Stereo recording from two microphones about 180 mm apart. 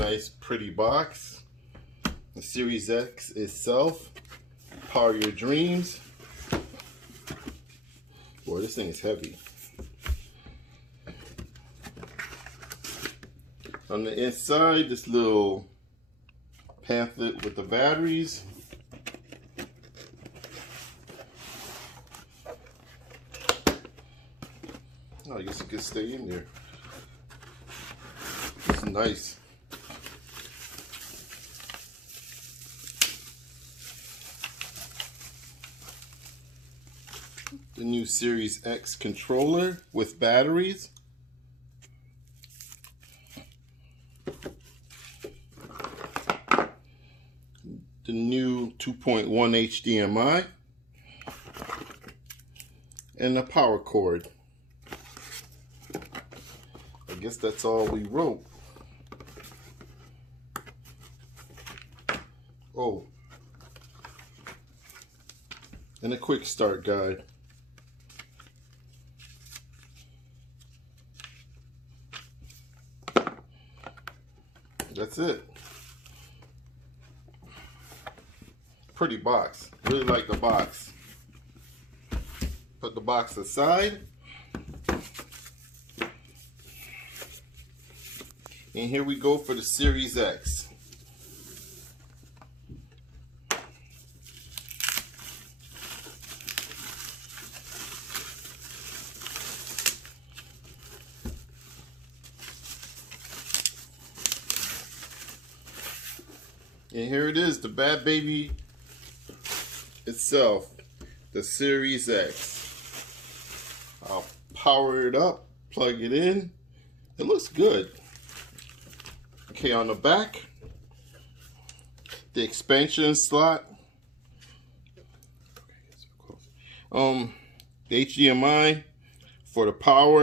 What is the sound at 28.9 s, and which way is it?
Speech, 30° right (ahead or behind).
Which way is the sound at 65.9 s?
40° right (ahead or behind).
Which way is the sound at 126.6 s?
45° right (ahead or behind).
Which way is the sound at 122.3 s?
25° right (ahead or behind).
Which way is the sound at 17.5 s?
50° right (ahead or behind).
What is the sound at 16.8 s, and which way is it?
Speech, 30° right (ahead or behind).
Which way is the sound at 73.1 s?
5° right (ahead or behind).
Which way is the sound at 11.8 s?
Centre (ahead or behind).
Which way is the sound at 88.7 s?
45° right (ahead or behind).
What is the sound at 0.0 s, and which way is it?
Speech, 30° right (ahead or behind).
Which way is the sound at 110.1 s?
65° right (ahead or behind).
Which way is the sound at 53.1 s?
55° right (ahead or behind).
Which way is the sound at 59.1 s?
5° right (ahead or behind).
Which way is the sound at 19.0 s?
45° right (ahead or behind).